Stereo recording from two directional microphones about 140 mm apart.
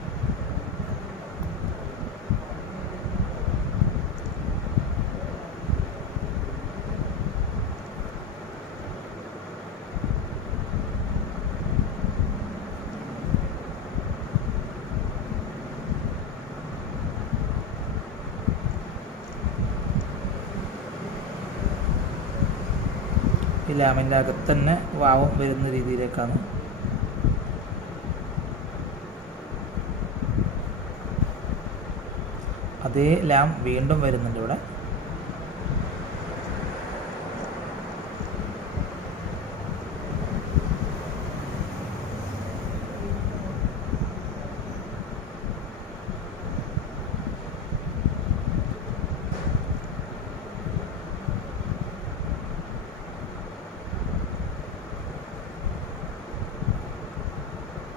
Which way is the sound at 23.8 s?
50° right (ahead or behind).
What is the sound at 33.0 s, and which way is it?
Speech, 55° right (ahead or behind).